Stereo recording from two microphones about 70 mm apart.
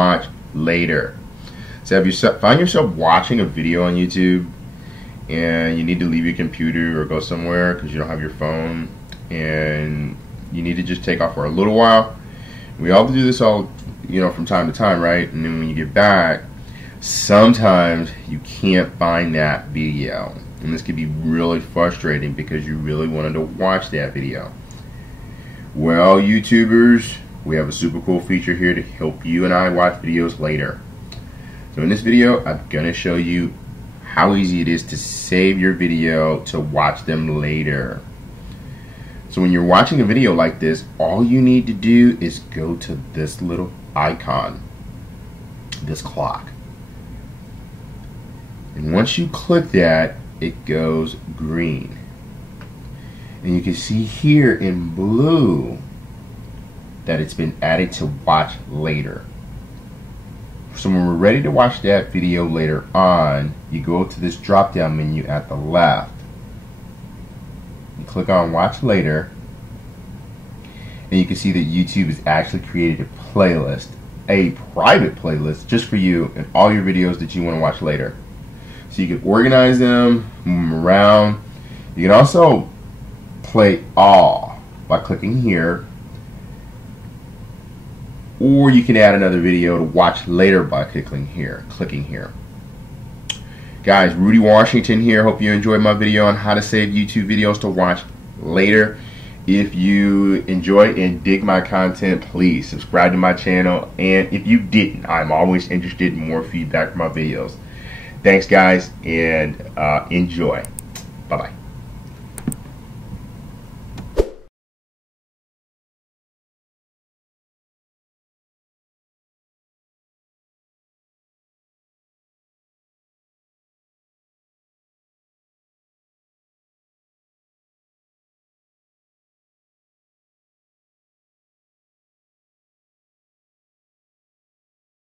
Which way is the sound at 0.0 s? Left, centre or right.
Centre.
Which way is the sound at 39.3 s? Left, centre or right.
Left.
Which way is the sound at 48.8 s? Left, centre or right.
Left.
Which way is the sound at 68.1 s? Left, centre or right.
Left.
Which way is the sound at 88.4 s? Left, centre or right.
Left.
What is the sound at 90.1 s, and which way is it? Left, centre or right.
Speech, left.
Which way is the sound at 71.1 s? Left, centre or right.
Left.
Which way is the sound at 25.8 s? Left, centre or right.
Left.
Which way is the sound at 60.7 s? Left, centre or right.
Left.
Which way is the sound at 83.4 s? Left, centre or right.
Left.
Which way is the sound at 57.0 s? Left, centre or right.
Left.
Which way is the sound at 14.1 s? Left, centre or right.
Left.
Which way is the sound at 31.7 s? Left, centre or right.
Left.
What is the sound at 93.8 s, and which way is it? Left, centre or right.
Speech, centre.